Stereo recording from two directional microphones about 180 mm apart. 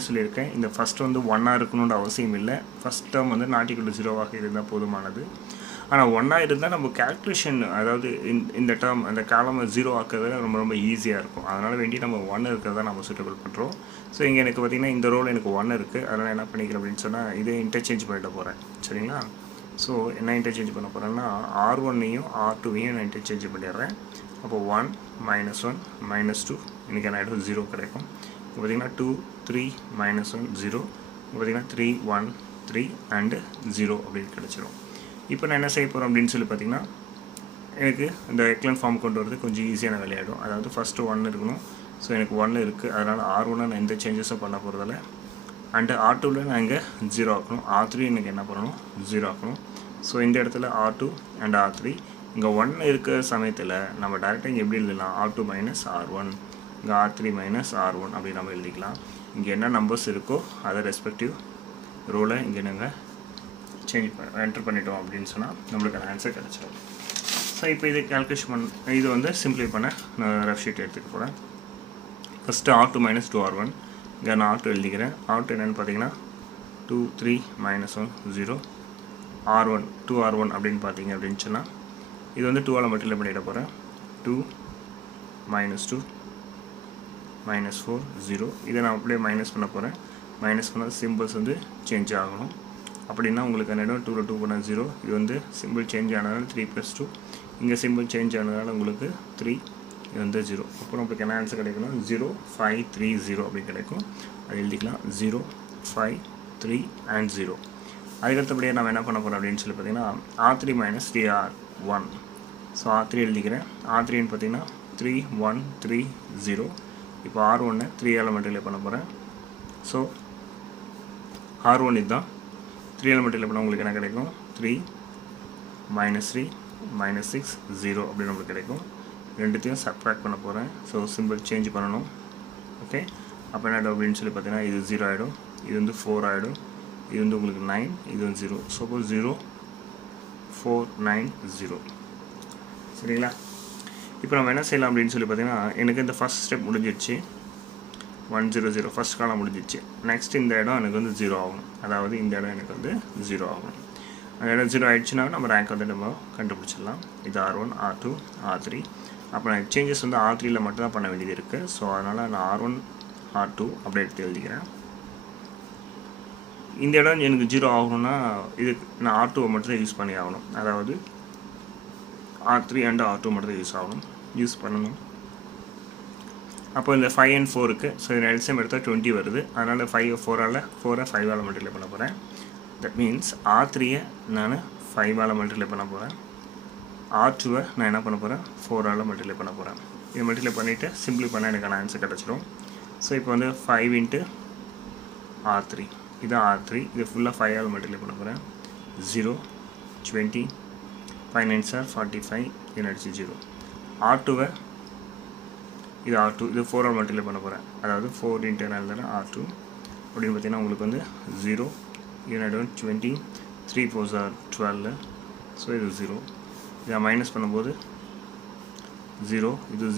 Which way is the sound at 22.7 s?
10° right (ahead or behind).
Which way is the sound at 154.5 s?
5° right (ahead or behind).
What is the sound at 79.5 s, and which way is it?
A man's voice, 10° right (ahead or behind).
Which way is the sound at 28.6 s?
10° right (ahead or behind).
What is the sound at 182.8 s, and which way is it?
Speech, 10° right (ahead or behind).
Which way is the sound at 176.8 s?
5° right (ahead or behind).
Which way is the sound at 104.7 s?
10° right (ahead or behind).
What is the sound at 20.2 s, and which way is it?
Speech, 10° right (ahead or behind).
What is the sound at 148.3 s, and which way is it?
Speech, 5° right (ahead or behind).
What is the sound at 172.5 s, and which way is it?
Speech, 5° right (ahead or behind).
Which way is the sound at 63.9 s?
20° right (ahead or behind).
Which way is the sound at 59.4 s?
10° right (ahead or behind).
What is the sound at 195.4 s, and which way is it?
Speech, 10° right (ahead or behind).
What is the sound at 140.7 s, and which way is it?
Speech, 10° right (ahead or behind).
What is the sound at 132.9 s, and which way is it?
Speech, 10° right (ahead or behind).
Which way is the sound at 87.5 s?
10° right (ahead or behind).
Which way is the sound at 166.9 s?
5° right (ahead or behind).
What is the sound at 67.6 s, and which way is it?
A man's voice, 15° right (ahead or behind).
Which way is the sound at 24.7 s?
10° right (ahead or behind).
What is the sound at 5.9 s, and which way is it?
Speech, 10° right (ahead or behind).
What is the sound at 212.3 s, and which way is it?
Speech, 10° right (ahead or behind).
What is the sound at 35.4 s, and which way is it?
Speech, 10° right (ahead or behind).